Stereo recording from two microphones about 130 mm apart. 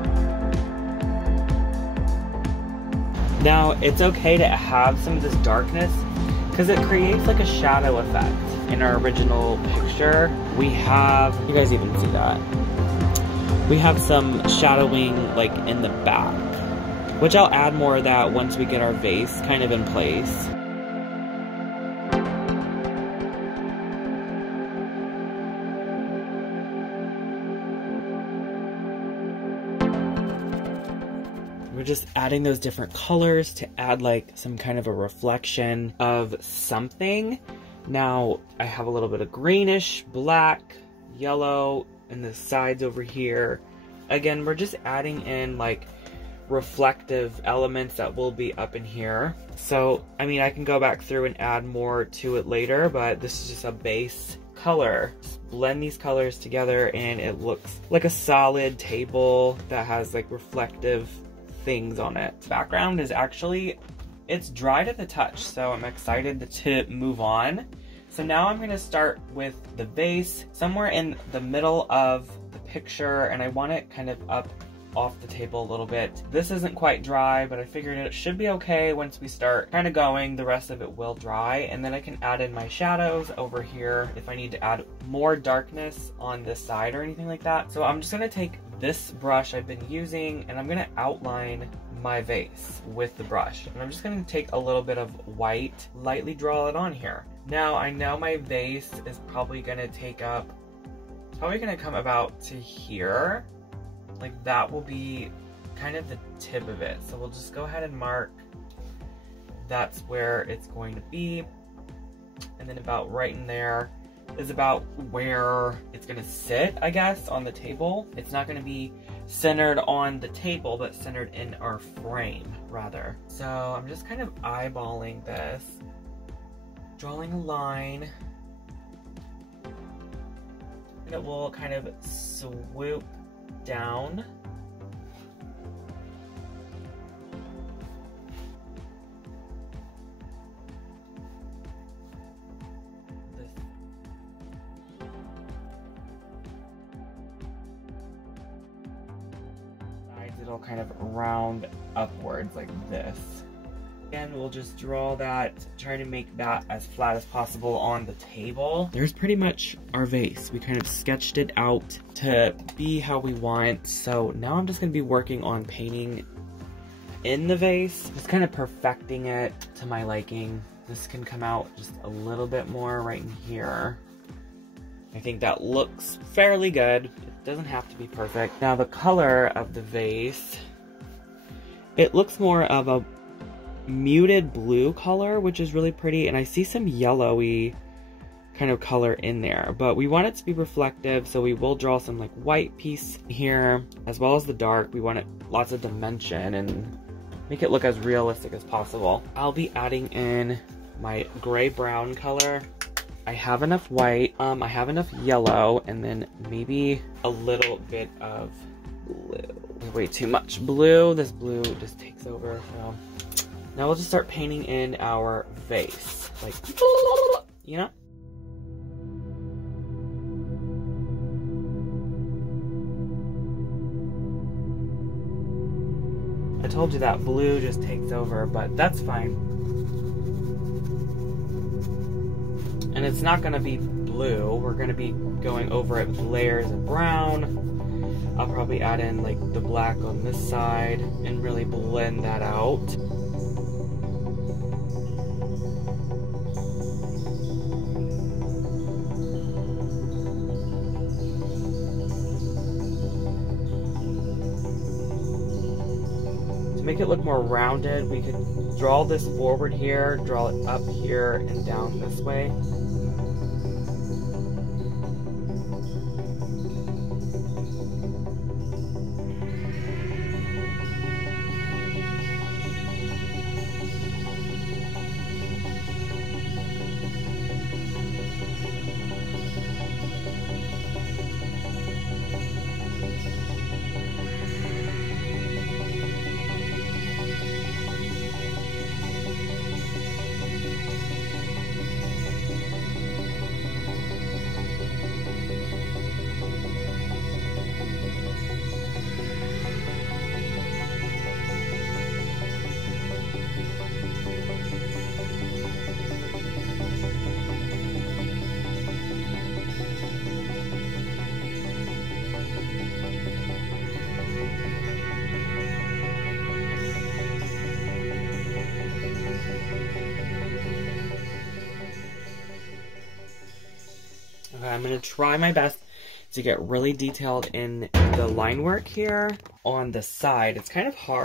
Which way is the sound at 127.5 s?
25° left (ahead or behind).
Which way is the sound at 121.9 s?
Centre (ahead or behind).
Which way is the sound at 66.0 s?
30° left (ahead or behind).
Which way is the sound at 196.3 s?
Centre (ahead or behind).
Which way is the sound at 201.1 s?
50° left (ahead or behind).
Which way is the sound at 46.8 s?
55° left (ahead or behind).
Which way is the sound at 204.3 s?
55° left (ahead or behind).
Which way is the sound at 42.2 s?
70° left (ahead or behind).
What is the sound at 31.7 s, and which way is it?
Speech, 60° left (ahead or behind).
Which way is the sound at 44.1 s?
60° left (ahead or behind).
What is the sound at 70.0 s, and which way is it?
Music, 60° left (ahead or behind).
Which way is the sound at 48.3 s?
55° left (ahead or behind).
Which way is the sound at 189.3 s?
65° left (ahead or behind).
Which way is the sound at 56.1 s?
45° left (ahead or behind).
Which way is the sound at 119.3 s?
35° left (ahead or behind).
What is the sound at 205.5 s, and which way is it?
Speech, 5° left (ahead or behind).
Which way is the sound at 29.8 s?
Centre (ahead or behind).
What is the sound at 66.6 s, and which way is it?
Speech, 45° left (ahead or behind).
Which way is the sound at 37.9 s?
45° left (ahead or behind).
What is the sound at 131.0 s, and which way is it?
Speech, 5° left (ahead or behind).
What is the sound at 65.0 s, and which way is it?
Speech, 45° left (ahead or behind).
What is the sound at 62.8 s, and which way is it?
Speech, 50° left (ahead or behind).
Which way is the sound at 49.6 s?
75° left (ahead or behind).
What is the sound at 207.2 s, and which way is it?
Speech, 60° left (ahead or behind).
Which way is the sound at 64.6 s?
25° left (ahead or behind).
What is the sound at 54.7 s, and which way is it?
Speech, 5° left (ahead or behind).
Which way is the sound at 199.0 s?
60° left (ahead or behind).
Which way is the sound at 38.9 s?
45° left (ahead or behind).